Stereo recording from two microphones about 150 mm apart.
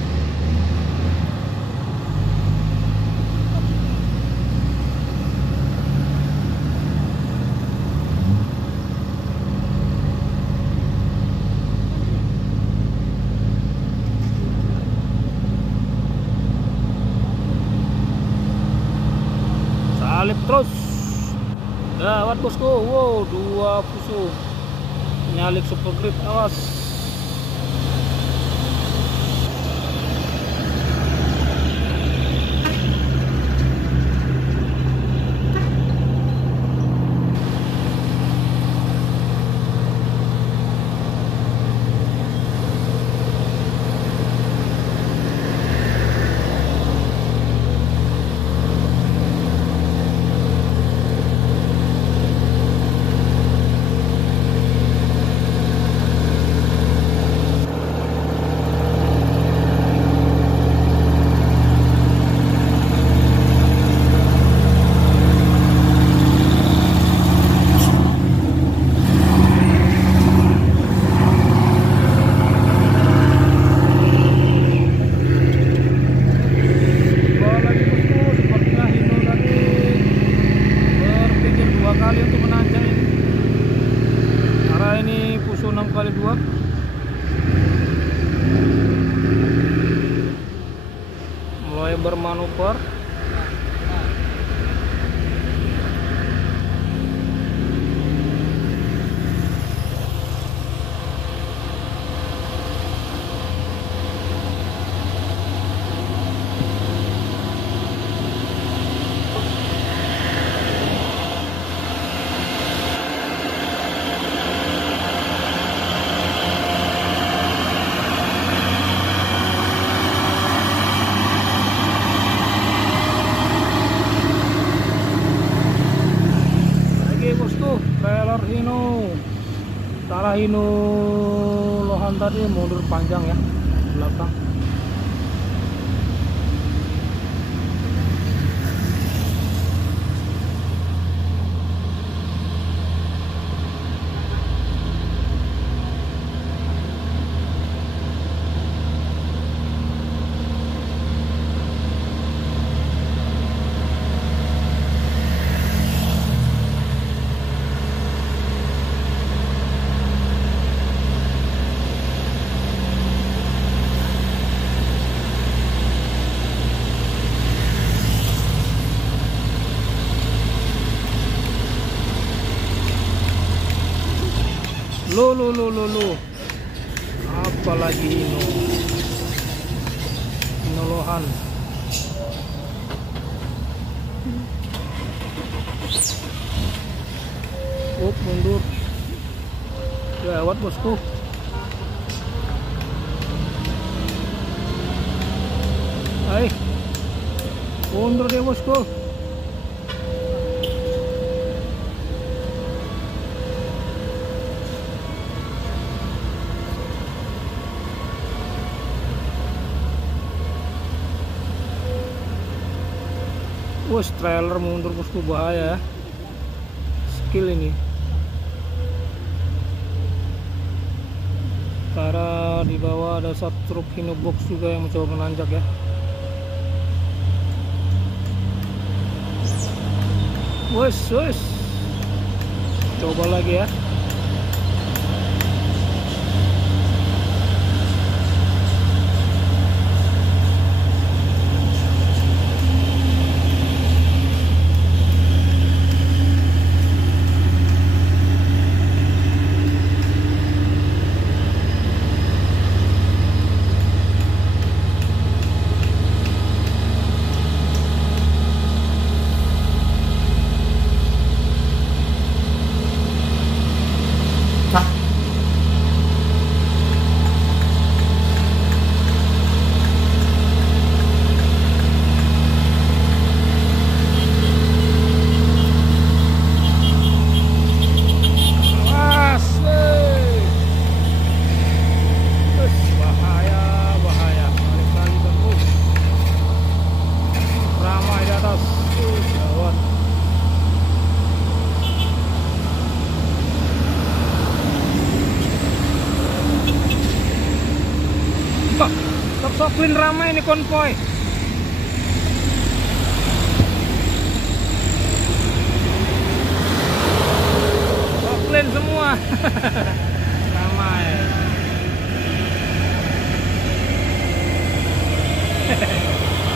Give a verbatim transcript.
salip terus gawat bosku. Wow, dua fuso nyalip super grip, awas. kali dua. Mulai bermanuver. Trailer Hino, Tara Hino Lohan tadi mundur panjang ya belakang. Lu lu lu lu lu Apalagi ini Inolohan. Up mundur. Gawat bosku. Hai. Mundur dia bosku. Wes trailer mundur bosku, bahaya ya. Skill ini. Karena di bawah ada satu truk Hinobox juga yang mencoba menanjak ya. Wes wes. Coba lagi ya. Soklin ramai ini konvoy. Soklin semua. Ramai.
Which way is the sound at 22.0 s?
5° right (ahead or behind).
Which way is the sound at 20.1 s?
10° right (ahead or behind).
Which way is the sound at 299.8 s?
20° left (ahead or behind).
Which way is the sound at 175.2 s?
10° right (ahead or behind).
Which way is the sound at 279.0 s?
10° right (ahead or behind).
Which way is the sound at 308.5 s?
Centre (ahead or behind).